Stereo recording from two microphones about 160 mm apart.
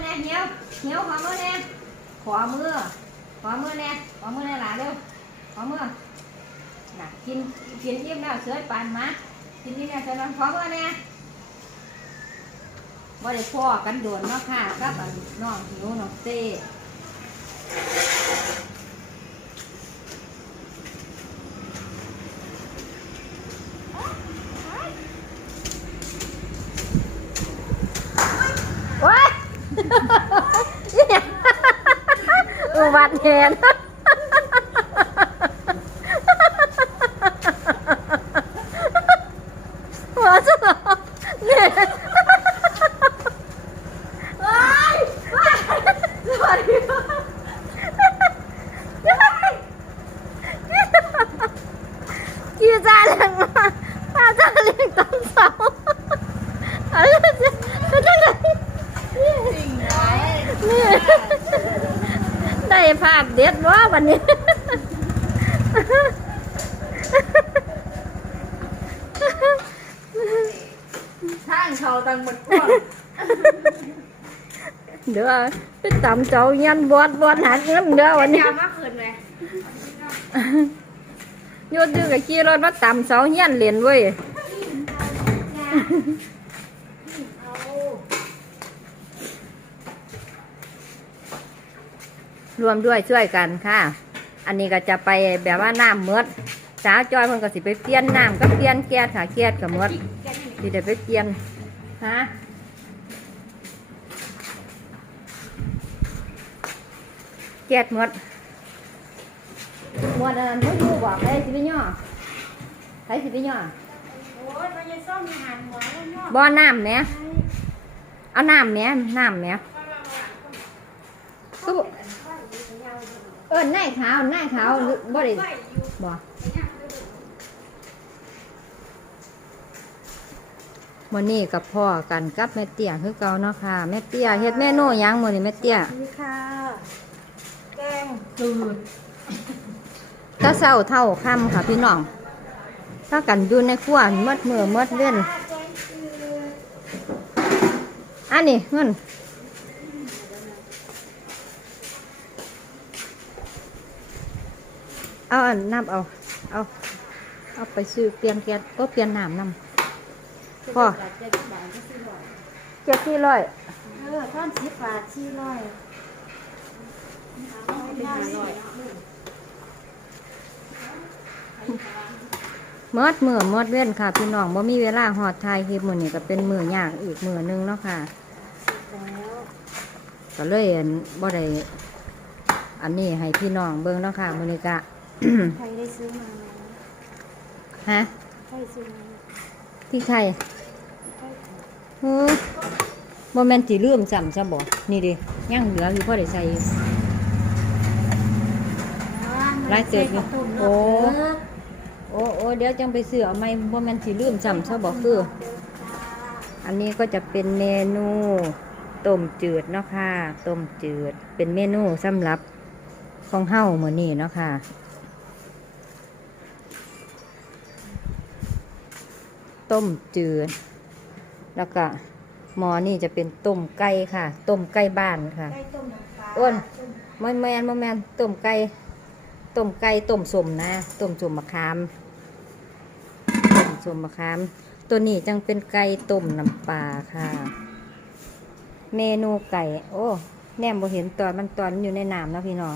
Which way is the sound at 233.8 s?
20° left (ahead or behind).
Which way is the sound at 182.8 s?
20° left (ahead or behind).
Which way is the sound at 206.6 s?
15° left (ahead or behind).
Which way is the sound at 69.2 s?
10° left (ahead or behind).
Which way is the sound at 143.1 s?
10° left (ahead or behind).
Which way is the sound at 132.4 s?
25° left (ahead or behind).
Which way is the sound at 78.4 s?
50° left (ahead or behind).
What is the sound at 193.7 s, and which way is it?
Speech, 45° left (ahead or behind).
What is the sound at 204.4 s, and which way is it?
A woman's voice, 30° left (ahead or behind).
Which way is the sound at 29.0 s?
25° left (ahead or behind).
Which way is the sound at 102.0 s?
35° right (ahead or behind).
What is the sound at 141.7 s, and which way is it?
A woman's voice, 30° left (ahead or behind).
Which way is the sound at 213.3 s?
20° left (ahead or behind).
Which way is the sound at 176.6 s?
15° left (ahead or behind).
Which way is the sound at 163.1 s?
10° right (ahead or behind).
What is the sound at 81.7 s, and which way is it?
A woman's voice, 25° right (ahead or behind).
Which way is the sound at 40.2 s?
20° right (ahead or behind).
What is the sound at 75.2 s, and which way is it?
A woman's voice, 20° right (ahead or behind).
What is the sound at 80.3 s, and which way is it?
Speech, 25° right (ahead or behind).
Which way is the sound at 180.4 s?
25° left (ahead or behind).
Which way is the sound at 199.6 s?
40° left (ahead or behind).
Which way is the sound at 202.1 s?
45° left (ahead or behind).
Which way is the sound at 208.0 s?
Centre (ahead or behind).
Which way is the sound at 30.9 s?
15° left (ahead or behind).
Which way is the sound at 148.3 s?
5° left (ahead or behind).